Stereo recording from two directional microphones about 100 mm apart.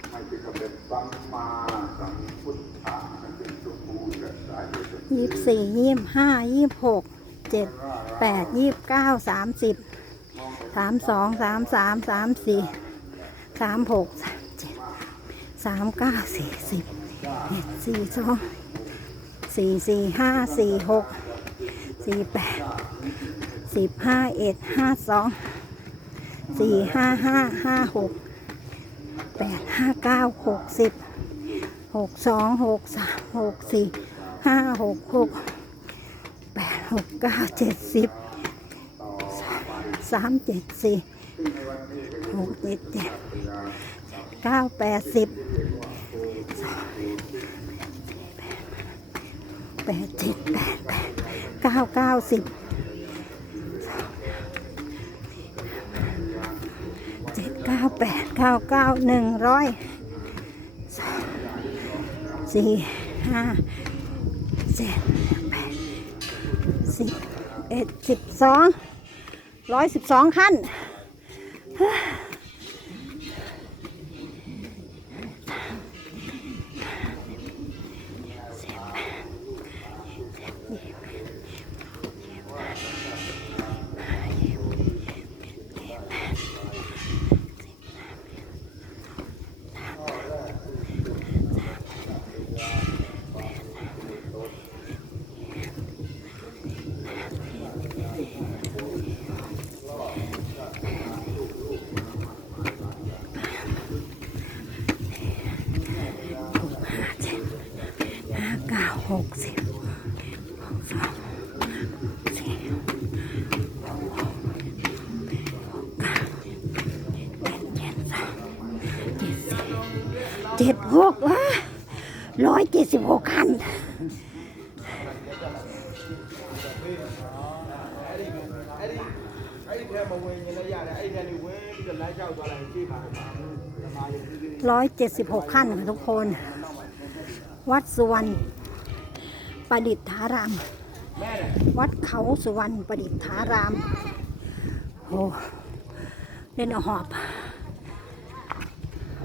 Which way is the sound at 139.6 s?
45° left (ahead or behind).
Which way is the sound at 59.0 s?
20° left (ahead or behind).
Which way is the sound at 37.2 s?
30° left (ahead or behind).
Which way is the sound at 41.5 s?
25° left (ahead or behind).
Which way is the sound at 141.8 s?
40° left (ahead or behind).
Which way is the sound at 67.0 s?
30° left (ahead or behind).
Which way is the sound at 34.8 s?
35° left (ahead or behind).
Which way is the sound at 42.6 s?
25° left (ahead or behind).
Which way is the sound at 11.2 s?
30° left (ahead or behind).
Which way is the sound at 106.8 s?
10° left (ahead or behind).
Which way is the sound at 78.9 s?
5° left (ahead or behind).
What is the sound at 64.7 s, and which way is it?
A woman's voice, 25° left (ahead or behind).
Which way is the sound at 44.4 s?
25° left (ahead or behind).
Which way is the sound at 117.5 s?
10° left (ahead or behind).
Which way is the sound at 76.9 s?
5° left (ahead or behind).